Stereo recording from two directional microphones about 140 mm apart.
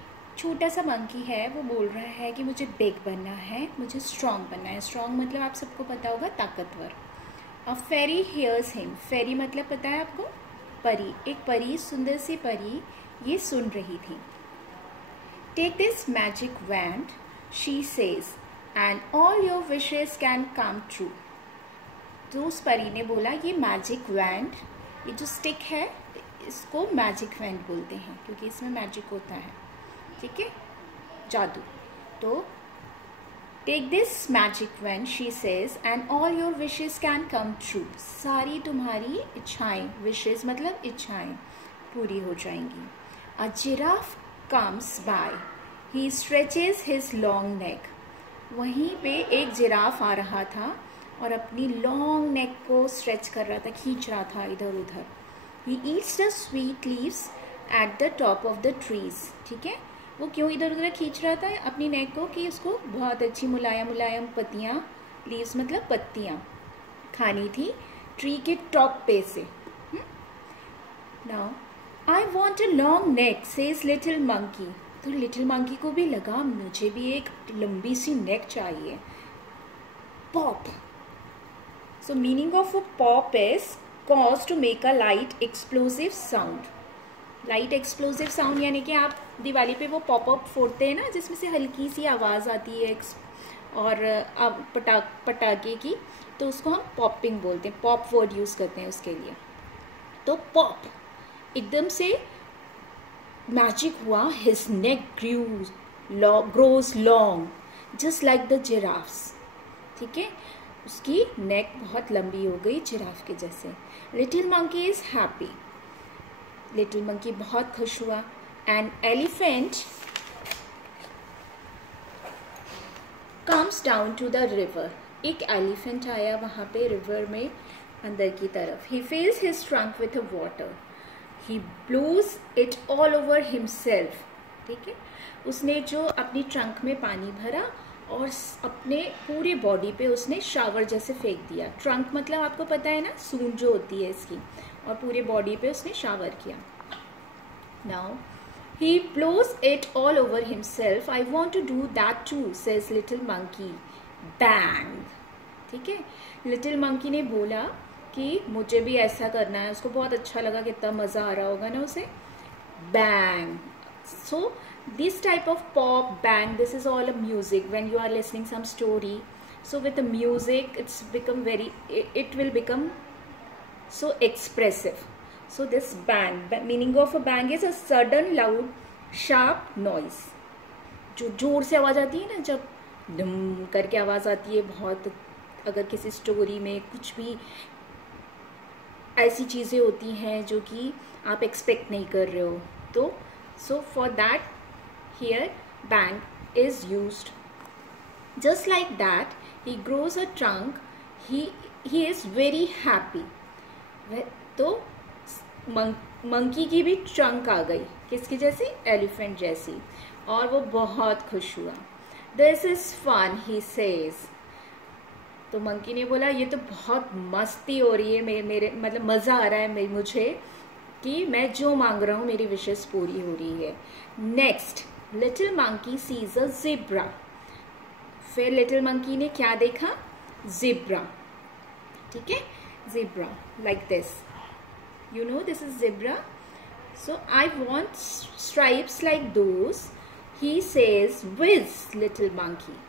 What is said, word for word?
छोटा सा मंकी है, वो बोल रहा है कि मुझे बिग बनना है, मुझे स्ट्रॉन्ग बनना है। स्ट्रॉन्ग मतलब आप सबको पता होगा ताकतवर। अ फेरी हियर्स हिम, फेरी मतलब पता है आपको, परी। एक परी, सुंदर सी परी ये सुन रही थी। Take this magic wand she says and all your wishes can come true. तो उस परी ने बोला ये मैजिक वैंड, ये जो स्टिक है इसको मैजिक वैंड बोलते हैं क्योंकि इसमें मैजिक होता है, ठीक है, जादू। तो take this magic wand she says and all your wishes can come true, सारी तुम्हारी इच्छाएं, विशेस मतलब इच्छाएं, पूरी हो जाएंगी। अ giraffe comes by he stretches his long neck, वहीं पे एक जिराफ आ रहा था और अपनी लॉन्ग नेक को स्ट्रेच कर रहा था, खींच रहा था इधर उधर। He eats the sweet leaves at the top of the trees, ठीक है। वो क्यों इधर उधर खींच रहा था अपनी नेक को कि उसको बहुत अच्छी मुलायम मुलायम पत्तियाँ, लीव्स मतलब पत्तियाँ खानी थी ट्री के टॉप पे से। Now I want a long neck says little monkey, तो लिटिल मंकी को भी लगा मुझे भी एक लंबी सी नेक चाहिए। Pop, so meaning of a pop is cause to make a light explosive sound. Light explosive sound यानी कि आप दिवाली पे वो पॉपअप फोड़ते हैं ना जिसमें से हल्की सी आवाज़ आती है और अब पटा पटाखे की, तो उसको हम पॉपिंग बोलते हैं, पॉप वर्ड यूज़ करते हैं उसके लिए। तो पॉप, एकदम से मैजिक हुआ, his neck Guru grows long just like the giraffes, ठीक है, उसकी नेक बहुत लंबी हो गई जिराफ के जैसे। Little monkey is happy, little monkey बहुत खुश हुआ। And elephant comes down to the river, एक एलिफेंट आया वहाँ पे रिवर में अंदर की तरफ। ही फिल्स his trunk with water, he blows it all over himself, ठीक है, उसने जो अपनी ट्रंक में पानी भरा और अपने पूरी बॉडी पे उसने शावर जैसे फेंक दिया। ट्रंक मतलब आपको पता है ना, सूंड जो होती है इसकी, और पूरी बॉडी पे उसने शावर किया। Now he blows it all over himself, I want to do that to says little monkey bang, ठीक है। लिटिल मंकी ने बोला कि मुझे भी ऐसा करना है, उसको बहुत अच्छा लगा, कितना मज़ा आ रहा होगा ना उसे। Bang, so this type of pop, bang, this is all a music when you are listening some story, so with the music it's become very it, it will become so expressive. So this bang, meaning of a bang is a sudden loud sharp noise, जो जोर से आवाज़ आती है ना, जब डम करके आवाज़ आती है बहुत, अगर किसी स्टोरी में कुछ भी ऐसी चीज़ें होती हैं जो कि आप एक्सपेक्ट नहीं कर रहे हो, तो so for that here bang is used. Just like that he grows a trunk, he he is very happy. तो मंकी की भी ट्रंक आ गई, किसकी जैसी, एलिफेंट जैसी, और वो बहुत खुश हुआ। This is fun he says. तो मंकी ने बोला ये तो बहुत मस्ती हो रही है, मेरे मेरे मतलब मज़ा आ रहा है मुझे कि मैं जो मांग रहा हूँ मेरी विशेस पूरी हो रही है। Next little monkey sees a zebra, फिर लिटिल मंकी ने क्या देखा, ज़ेब्रा, ठीक है, zebra like this, you know this is zebra. So I want stripes like those, he says Vij little monkey,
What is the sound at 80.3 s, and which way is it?
A woman's voice, 55° left (ahead or behind).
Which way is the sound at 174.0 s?
45° left (ahead or behind).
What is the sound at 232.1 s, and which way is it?
A woman's voice, 50° left (ahead or behind).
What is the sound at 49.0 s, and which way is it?
A woman's voice, 55° left (ahead or behind).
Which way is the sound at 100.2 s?
50° left (ahead or behind).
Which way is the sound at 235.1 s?
60° left (ahead or behind).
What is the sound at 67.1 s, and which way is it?
A woman's voice, 50° left (ahead or behind).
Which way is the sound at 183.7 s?
50° left (ahead or behind).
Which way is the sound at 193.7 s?
50° left (ahead or behind).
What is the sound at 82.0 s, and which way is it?
A woman's voice, 60° left (ahead or behind).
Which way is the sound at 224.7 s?
50° left (ahead or behind).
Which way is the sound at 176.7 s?
55° left (ahead or behind).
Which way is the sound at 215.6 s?
50° left (ahead or behind).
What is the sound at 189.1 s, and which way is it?
A woman's voice, 50° left (ahead or behind).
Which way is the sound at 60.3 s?
55° left (ahead or behind).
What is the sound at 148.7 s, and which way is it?
A woman's voice, 50° left (ahead or behind).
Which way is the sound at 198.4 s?
50° left (ahead or behind).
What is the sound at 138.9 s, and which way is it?
A woman's voice, 50° left (ahead or behind).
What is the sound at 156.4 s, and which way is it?
A woman's voice, 50° left (ahead or behind).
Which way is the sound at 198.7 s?
50° left (ahead or behind).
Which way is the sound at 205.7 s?
50° left (ahead or behind).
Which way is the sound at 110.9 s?
50° left (ahead or behind).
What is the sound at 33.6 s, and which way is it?
A woman's voice, 60° left (ahead or behind).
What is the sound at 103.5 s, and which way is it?
Speech, 50° left (ahead or behind).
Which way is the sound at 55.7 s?
60° left (ahead or behind).